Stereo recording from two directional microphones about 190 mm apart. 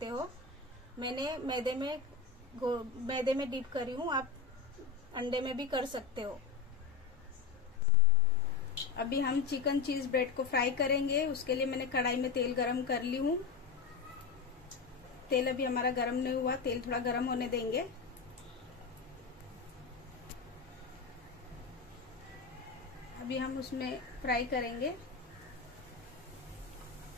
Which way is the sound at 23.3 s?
65° left (ahead or behind).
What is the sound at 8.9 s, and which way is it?
A woman's voice, 60° left (ahead or behind).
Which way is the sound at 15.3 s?
55° left (ahead or behind).